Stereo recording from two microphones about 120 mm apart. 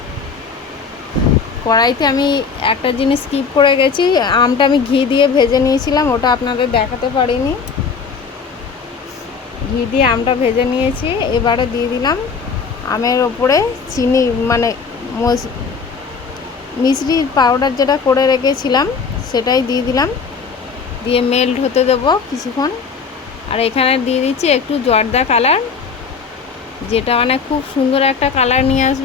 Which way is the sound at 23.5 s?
55° left (ahead or behind).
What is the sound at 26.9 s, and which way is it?
Speech, 55° left (ahead or behind).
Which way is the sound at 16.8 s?
35° left (ahead or behind).